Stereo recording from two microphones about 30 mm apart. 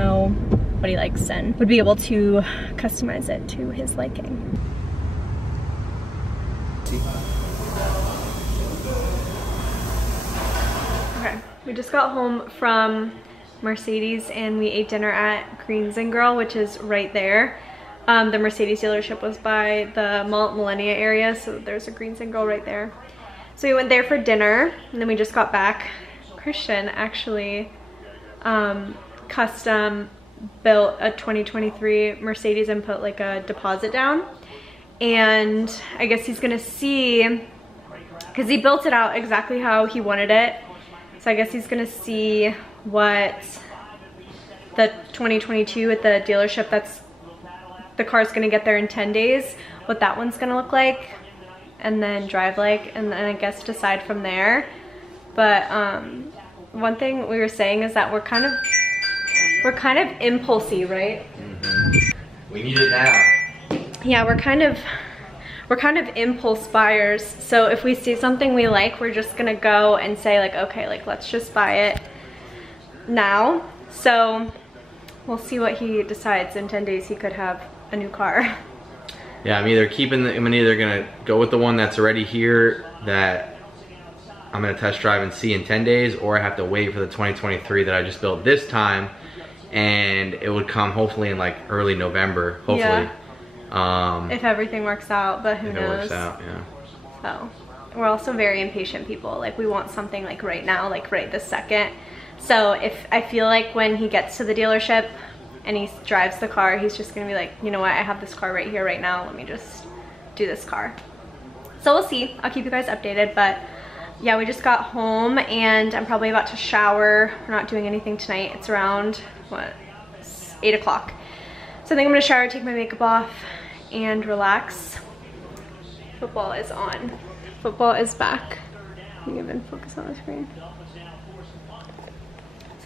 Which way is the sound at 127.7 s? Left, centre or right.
Left.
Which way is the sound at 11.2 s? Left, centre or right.
Centre.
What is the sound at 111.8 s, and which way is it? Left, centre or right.
A woman's voice, centre.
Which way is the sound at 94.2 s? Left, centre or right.
Centre.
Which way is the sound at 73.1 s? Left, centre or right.
Centre.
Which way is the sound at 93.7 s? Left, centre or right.
Centre.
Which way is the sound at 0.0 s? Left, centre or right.
Centre.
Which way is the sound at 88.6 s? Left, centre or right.
Centre.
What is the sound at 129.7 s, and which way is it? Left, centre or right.
A woman's voice, centre.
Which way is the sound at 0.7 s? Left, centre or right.
Centre.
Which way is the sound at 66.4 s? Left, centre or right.
Centre.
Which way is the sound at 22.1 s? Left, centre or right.
Centre.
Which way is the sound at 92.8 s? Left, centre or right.
Centre.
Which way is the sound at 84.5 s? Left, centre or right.
Centre.